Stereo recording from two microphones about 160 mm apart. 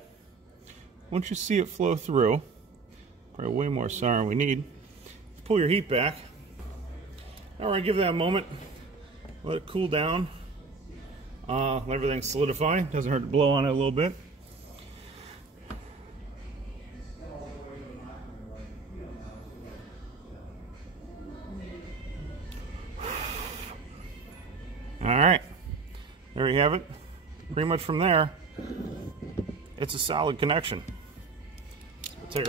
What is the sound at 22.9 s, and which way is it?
Snort, 45° right (ahead or behind).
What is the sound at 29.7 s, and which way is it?
Speech, 30° right (ahead or behind).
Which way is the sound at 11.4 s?
45° right (ahead or behind).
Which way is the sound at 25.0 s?
45° right (ahead or behind).